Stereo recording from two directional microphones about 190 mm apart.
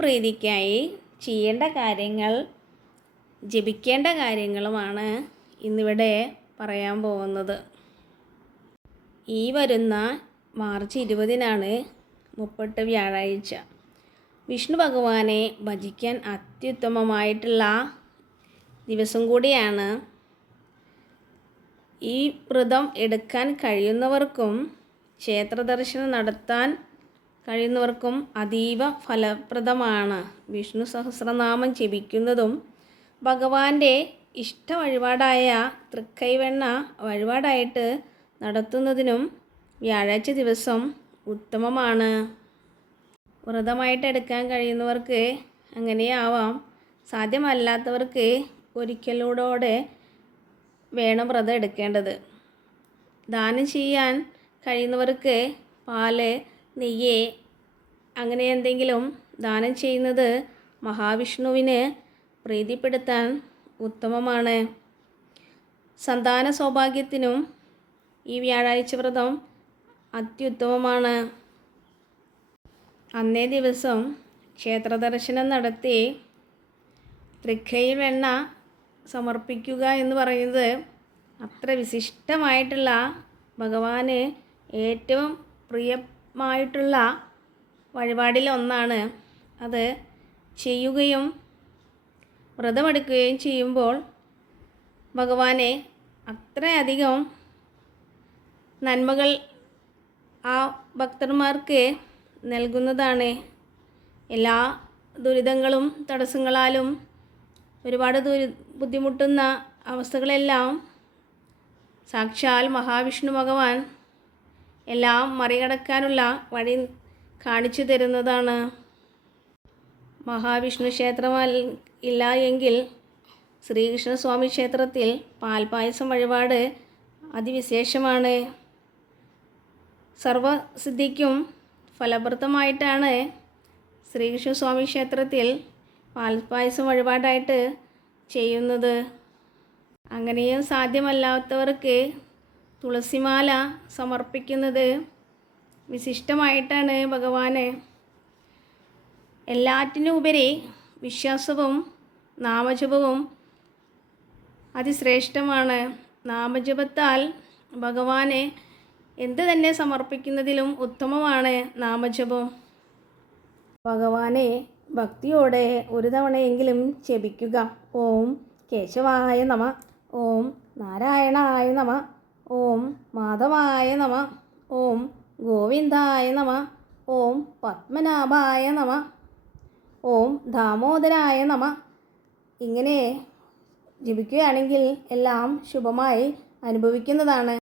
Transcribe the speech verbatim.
പ്രീതിക്കായി ചെയ്യേണ്ട കാര്യങ്ങൾ, ജപിക്കേണ്ട കാര്യങ്ങളുമാണ് ഇന്നിവിടെ പറയാൻ പോകുന്നത്. ഈ വരുന്ന മാർച്ച് ഇരുപതിനാണ് മുപ്പട്ട് വ്യാഴാഴ്ച. വിഷ്ണു ഭഗവാനെ ഭജിക്കാൻ അത്യുത്തമമായിട്ടുള്ള ദിവസം കൂടിയാണ്. ഈ വ്രതം എടുക്കാൻ കഴിയുന്നവർക്കും ക്ഷേത്ര ദർശനം നടത്താൻ കഴിയുന്നവർക്കും അതീവ ഫലപ്രദമാണ്. വിഷ്ണു സഹസ്രനാമം ജപിക്കുന്നതും ഭഗവാന്റെ ഇഷ്ട വഴിപാടായ തൃക്കൈവെണ്ണ വഴിപാടായിട്ട് നടത്തുന്നതിനും വ്യാഴാഴ്ച ദിവസം ഉത്തമമാണ്. വ്രതമായിട്ട് എടുക്കാൻ കഴിയുന്നവർക്ക് അങ്ങനെയാവാം. സാധ്യമല്ലാത്തവർക്ക് ഒരിക്കലൂടെ വേണം വ്രതം എടുക്കേണ്ടത്. ദാനം ചെയ്യാൻ കഴിയുന്നവർക്ക് പാല്, നെയ്യ് അങ്ങനെ എന്തെങ്കിലും ദാനം ചെയ്യുന്നത് മഹാവിഷ്ണുവിന് പ്രീതിപ്പെടുത്താൻ ഉത്തമമാണ്. സന്താന സൗഭാഗ്യത്തിനും ഈ വ്യാഴാഴ്ച വ്രതം അത്യുത്തമമാണ്. അന്നേ ദിവസം ക്ഷേത്ര ദർശനം നടത്തി തൃക്കൈയിൽ വെണ്ണ സമർപ്പിക്കുക എന്ന് പറയുന്നത് അത്ര വിശിഷ്ടമായിട്ടുള്ള, ഭഗവാന് ഏറ്റവും പ്രിയമായിട്ടുള്ള വഴിപാടിൽ ഒന്നാണ്. അത് ചെയ്യുകയും വ്രതമെടുക്കുകയും ചെയ്യുമ്പോൾ ഭഗവാനെ അത്രയധികം നന്മകൾ ആ ഭക്തന്മാർക്ക് നൽകുന്നതാണ്. എല്ലാ ദുരിതങ്ങളും തടസ്സങ്ങളാലും ഒരുപാട് ദുരി ബുദ്ധിമുട്ടുന്ന അവസ്ഥകളെല്ലാം സാക്ഷാൽ മഹാവിഷ്ണു ഭഗവാൻ എല്ലാം മറികടക്കാനുള്ള വഴി കാണിച്ചു തരുന്നതാണ്. മഹാവിഷ്ണു ക്ഷേത്രം ഇല്ല എങ്കിൽ ശ്രീകൃഷ്ണസ്വാമി ക്ഷേത്രത്തിൽ പാൽപായസം വഴിപാട് അതിവിശേഷമാണ്. സർവസിദ്ധിക്കും ഫലപ്രദമായിട്ടാണ് ശ്രീകൃഷ്ണസ്വാമി ക്ഷേത്രത്തിൽ പാൽപായസം വഴിപാടായിട്ട് ചെയ്യുന്നത്. അങ്ങനെയും സാധ്യമല്ലാത്തവർക്ക് തുളസിമാല സമർപ്പിക്കുന്നത് വിശിഷ്ടമായിട്ടാണ് ഭഗവാന്. എല്ലാറ്റിനും ഉപരി വിശ്വാസവും നാമജപവും അതിശ്രേഷ്ഠമാണ്. നാമജപത്താൽ ഭഗവാനെ എന്ത് തന്നെ സമർപ്പിക്കുന്നതിലും ഉത്തമമാണ് നാമജപം. ഭഗവാനെ ഭക്തിയോടെ ഒരു തവണയെങ്കിലും ജപിക്കുക. ഓം കേശവായ നമ, ഓം നാരായണായ നമ, ഓം മാധവായ നമ, ഓം ഗോവിന്ദായ നമ, ഓം പത്മനാഭായ നമ, ഓം ദാമോദരായ നമ. ഇങ്ങനെ ജപിക്കുകയാണെങ്കിൽ എല്ലാം ശുഭമായി അനുഭവിക്കുന്നതാണ്.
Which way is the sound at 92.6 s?
5° right (ahead or behind).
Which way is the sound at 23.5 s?
Centre (ahead or behind).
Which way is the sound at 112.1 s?
5° right (ahead or behind).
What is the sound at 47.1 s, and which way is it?
A woman's voice, 5° right (ahead or behind).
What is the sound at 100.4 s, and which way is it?
A woman's voice, centre (ahead or behind).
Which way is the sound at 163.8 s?
15° right (ahead or behind).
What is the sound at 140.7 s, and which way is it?
A woman's voice, 5° right (ahead or behind).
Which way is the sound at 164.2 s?
15° right (ahead or behind).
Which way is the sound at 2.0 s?
Centre (ahead or behind).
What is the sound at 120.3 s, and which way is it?
Speech, 5° right (ahead or behind).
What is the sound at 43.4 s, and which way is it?
Speech, 5° right (ahead or behind).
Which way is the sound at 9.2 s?
5° right (ahead or behind).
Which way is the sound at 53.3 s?
5° right (ahead or behind).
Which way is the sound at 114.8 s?
5° right (ahead or behind).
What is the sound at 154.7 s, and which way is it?
A woman's voice, 5° right (ahead or behind).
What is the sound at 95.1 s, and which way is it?
A woman's voice, 5° right (ahead or behind).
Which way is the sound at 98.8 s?
Centre (ahead or behind).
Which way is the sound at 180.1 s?
20° right (ahead or behind).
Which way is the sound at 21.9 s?
Centre (ahead or behind).